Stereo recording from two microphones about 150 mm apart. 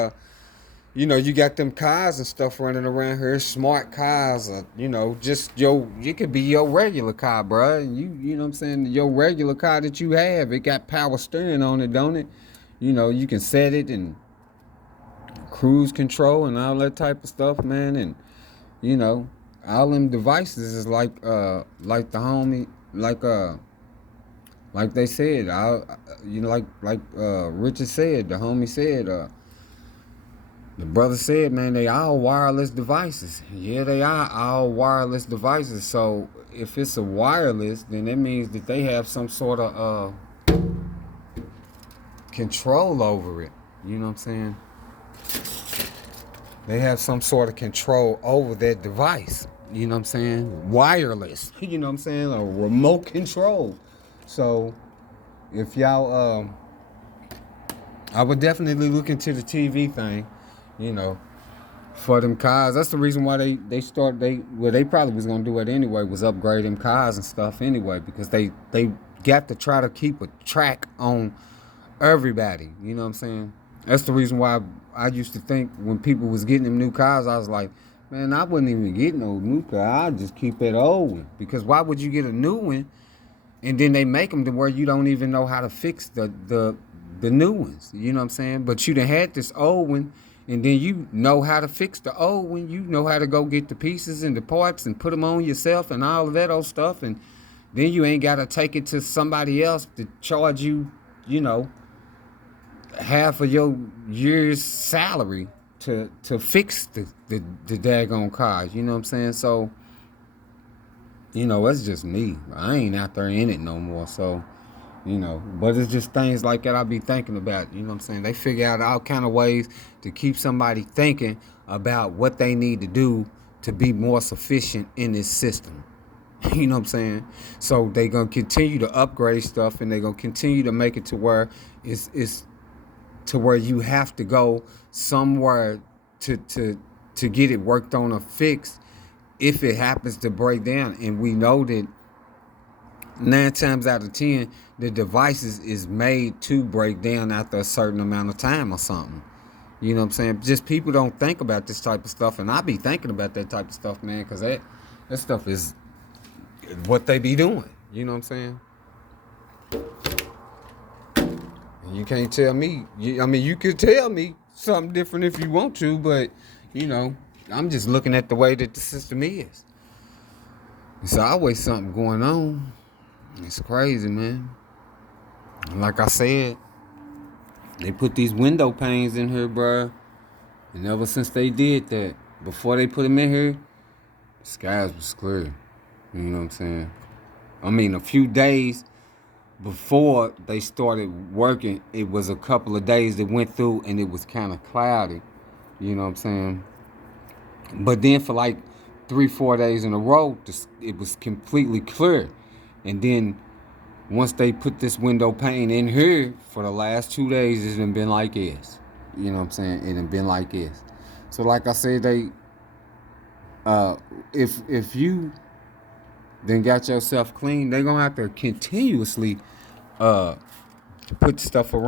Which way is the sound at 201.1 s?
50° right (ahead or behind).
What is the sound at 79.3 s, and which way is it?
Speech, 55° left (ahead or behind).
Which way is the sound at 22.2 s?
90° left.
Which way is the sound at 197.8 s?
40° right (ahead or behind).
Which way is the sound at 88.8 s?
70° left (ahead or behind).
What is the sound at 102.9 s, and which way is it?
A man's voice, 60° left (ahead or behind).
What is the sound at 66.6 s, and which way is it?
Speech, 50° left (ahead or behind).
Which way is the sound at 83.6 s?
70° left (ahead or behind).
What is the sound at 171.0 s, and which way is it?
Speech, 85° left.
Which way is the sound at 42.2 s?
75° left (ahead or behind).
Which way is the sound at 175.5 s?
90° left.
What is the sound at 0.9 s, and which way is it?
Speech, 80° left.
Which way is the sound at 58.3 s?
90° left.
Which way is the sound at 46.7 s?
90° left.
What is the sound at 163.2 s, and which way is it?
Speech, 90° left.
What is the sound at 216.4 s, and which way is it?
Speech, 60° right (ahead or behind).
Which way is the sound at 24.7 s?
90° left.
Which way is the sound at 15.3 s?
90° left.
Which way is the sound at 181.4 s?
50° right (ahead or behind).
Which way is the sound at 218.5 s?
70° right (ahead or behind).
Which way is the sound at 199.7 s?
40° right (ahead or behind).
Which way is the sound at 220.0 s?
65° left (ahead or behind).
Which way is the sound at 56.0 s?
90° left.